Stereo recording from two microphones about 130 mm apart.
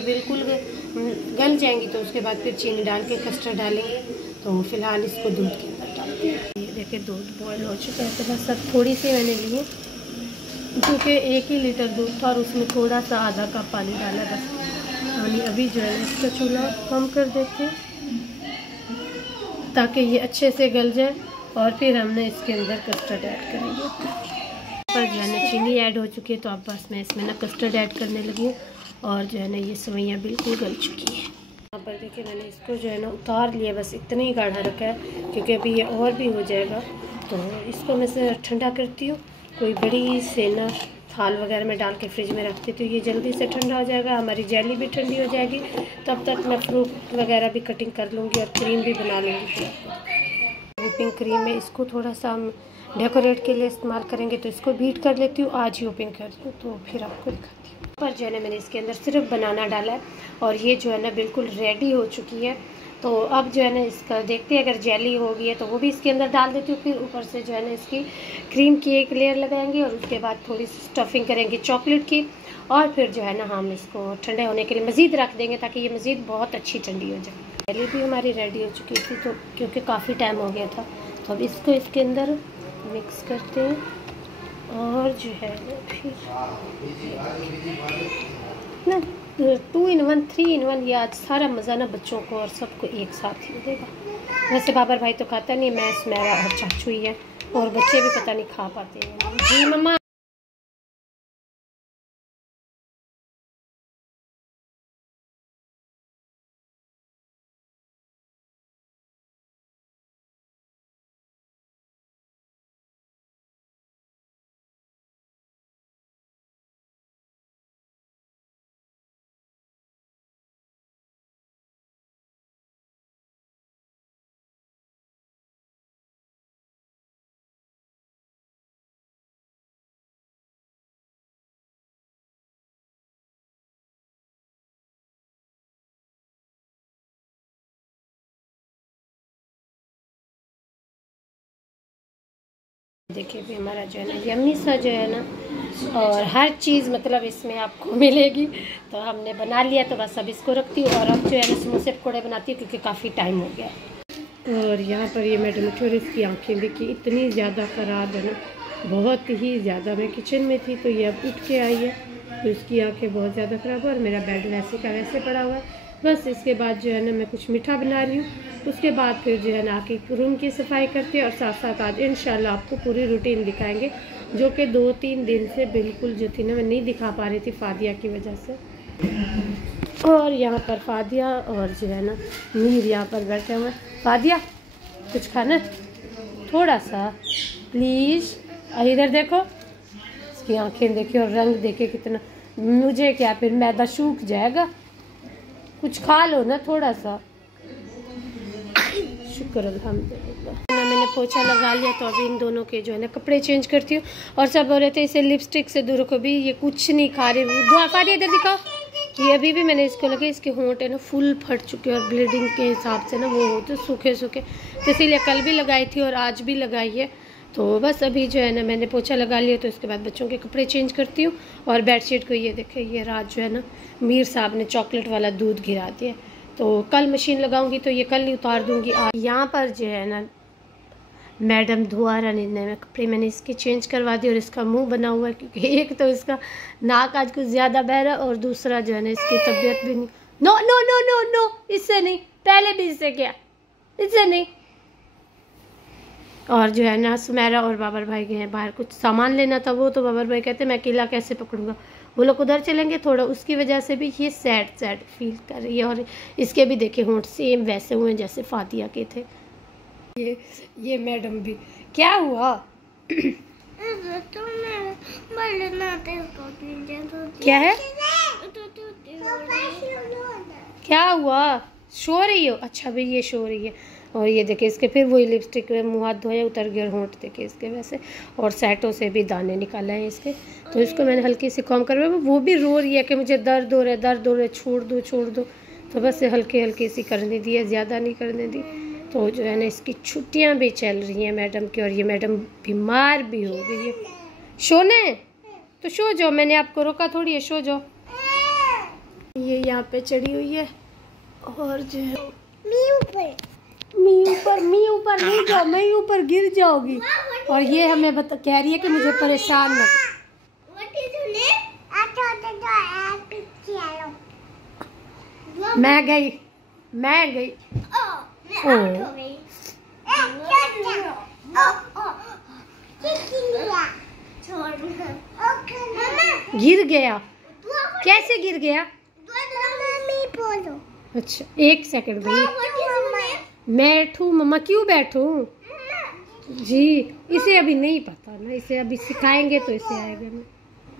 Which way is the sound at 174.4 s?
65° right (ahead or behind).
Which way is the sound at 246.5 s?
Centre (ahead or behind).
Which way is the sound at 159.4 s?
75° right (ahead or behind).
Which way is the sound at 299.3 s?
30° left (ahead or behind).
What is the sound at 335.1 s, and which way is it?
Speech, 50° right (ahead or behind).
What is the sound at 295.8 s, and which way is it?
A woman's voice, 10° left (ahead or behind).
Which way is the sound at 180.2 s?
10° left (ahead or behind).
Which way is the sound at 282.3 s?
Centre (ahead or behind).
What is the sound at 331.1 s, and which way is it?
A woman's voice, 40° right (ahead or behind).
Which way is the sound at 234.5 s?
10° left (ahead or behind).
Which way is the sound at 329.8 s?
15° right (ahead or behind).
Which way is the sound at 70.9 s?
10° left (ahead or behind).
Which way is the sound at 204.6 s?
5° right (ahead or behind).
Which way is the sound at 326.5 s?
5° right (ahead or behind).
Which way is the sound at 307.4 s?
60° left (ahead or behind).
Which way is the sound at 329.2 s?
25° right (ahead or behind).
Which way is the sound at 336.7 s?
75° right (ahead or behind).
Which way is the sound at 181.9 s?
20° left (ahead or behind).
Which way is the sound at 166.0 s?
65° right (ahead or behind).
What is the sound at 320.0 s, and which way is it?
Children playing, 5° left (ahead or behind).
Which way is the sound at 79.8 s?
5° left (ahead or behind).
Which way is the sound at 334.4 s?
30° right (ahead or behind).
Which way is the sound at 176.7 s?
70° right (ahead or behind).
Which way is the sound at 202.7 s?
Centre (ahead or behind).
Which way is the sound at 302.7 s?
90° left.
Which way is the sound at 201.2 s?
10° left (ahead or behind).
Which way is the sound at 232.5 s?
10° left (ahead or behind).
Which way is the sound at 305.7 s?
65° left (ahead or behind).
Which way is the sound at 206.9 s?
10° right (ahead or behind).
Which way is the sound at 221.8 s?
15° right (ahead or behind).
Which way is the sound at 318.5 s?
20° right (ahead or behind).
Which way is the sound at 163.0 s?
90° right.